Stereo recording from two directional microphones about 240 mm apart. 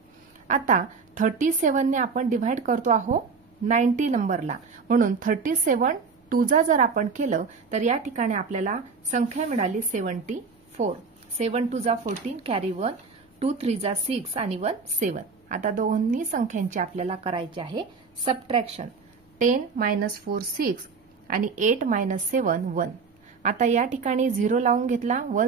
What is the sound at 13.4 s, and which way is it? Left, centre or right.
A woman's voice, right.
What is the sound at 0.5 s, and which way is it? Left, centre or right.
A woman's voice, right.